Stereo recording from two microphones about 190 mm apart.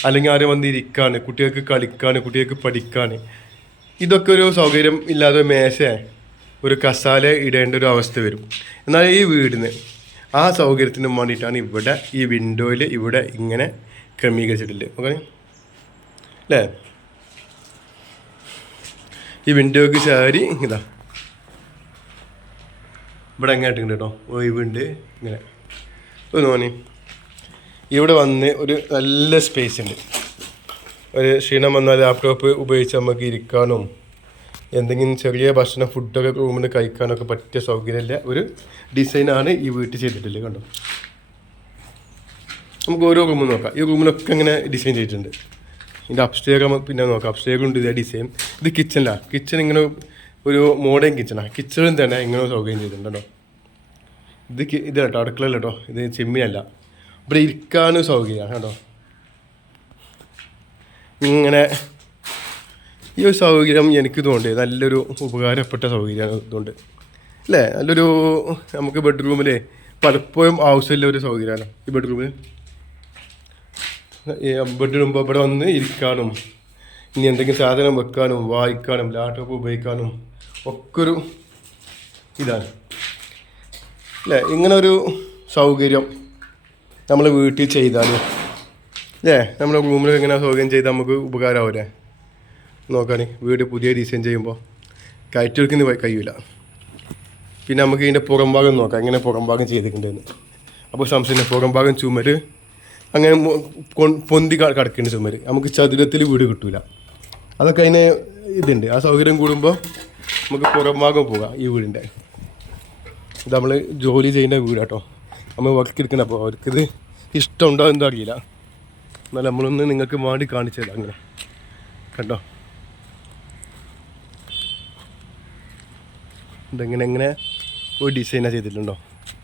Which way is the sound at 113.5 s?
20° left (ahead or behind).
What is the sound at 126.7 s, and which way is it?
Speech, 15° right (ahead or behind).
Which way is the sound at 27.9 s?
15° left (ahead or behind).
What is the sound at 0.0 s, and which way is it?
Speech, 10° left (ahead or behind).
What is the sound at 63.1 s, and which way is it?
A man's voice, 10° left (ahead or behind).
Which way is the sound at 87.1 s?
20° left (ahead or behind).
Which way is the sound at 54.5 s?
5° left (ahead or behind).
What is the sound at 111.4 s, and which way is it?
Speech, 25° left (ahead or behind).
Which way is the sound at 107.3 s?
40° left (ahead or behind).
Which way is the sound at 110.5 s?
5° left (ahead or behind).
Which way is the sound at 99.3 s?
25° left (ahead or behind).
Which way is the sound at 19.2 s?
10° left (ahead or behind).